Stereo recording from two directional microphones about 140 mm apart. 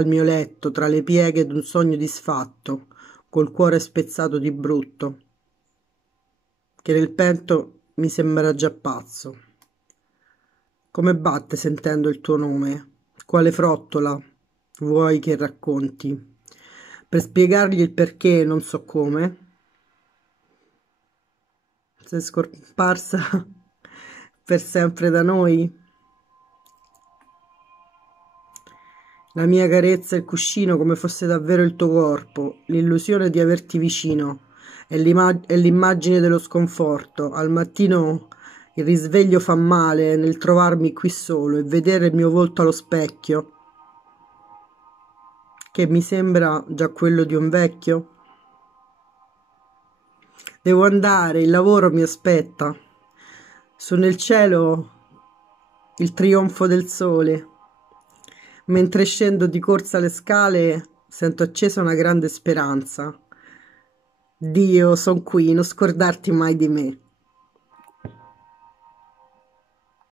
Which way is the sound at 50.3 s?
45° left (ahead or behind).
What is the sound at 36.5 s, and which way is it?
Speech, 30° left (ahead or behind).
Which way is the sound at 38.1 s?
50° left (ahead or behind).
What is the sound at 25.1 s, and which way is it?
Speech, 45° left (ahead or behind).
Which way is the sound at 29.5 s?
45° left (ahead or behind).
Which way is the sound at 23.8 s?
50° left (ahead or behind).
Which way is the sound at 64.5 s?
40° left (ahead or behind).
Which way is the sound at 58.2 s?
40° left (ahead or behind).